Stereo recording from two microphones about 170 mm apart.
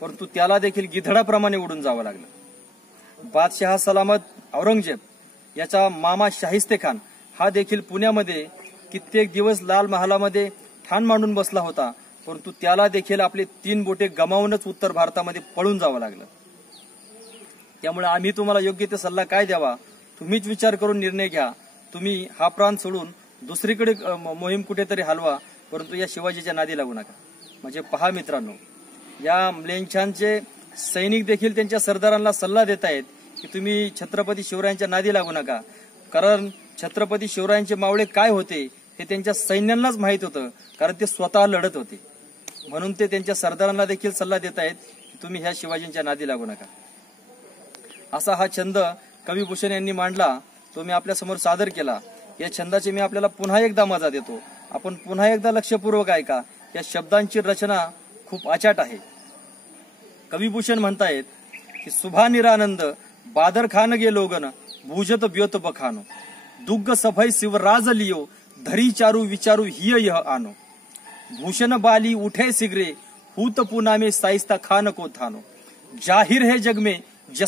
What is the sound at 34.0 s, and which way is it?
A man's voice, 20° left (ahead or behind).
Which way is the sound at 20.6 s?
15° left (ahead or behind).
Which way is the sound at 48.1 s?
Centre (ahead or behind).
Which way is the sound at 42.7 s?
Centre (ahead or behind).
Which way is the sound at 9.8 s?
20° left (ahead or behind).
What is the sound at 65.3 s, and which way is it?
A man's voice, 10° left (ahead or behind).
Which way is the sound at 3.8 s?
10° left (ahead or behind).